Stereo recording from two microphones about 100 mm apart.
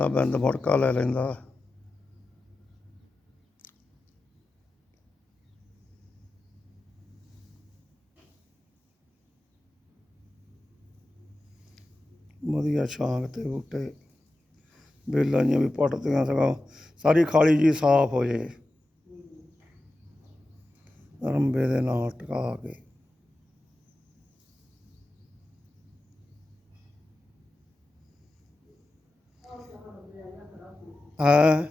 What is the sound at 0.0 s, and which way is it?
Speech, 10° left (ahead or behind).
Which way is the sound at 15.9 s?
5° right (ahead or behind).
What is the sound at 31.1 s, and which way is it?
Speech, 10° right (ahead or behind).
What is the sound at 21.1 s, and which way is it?
Speech, 15° right (ahead or behind).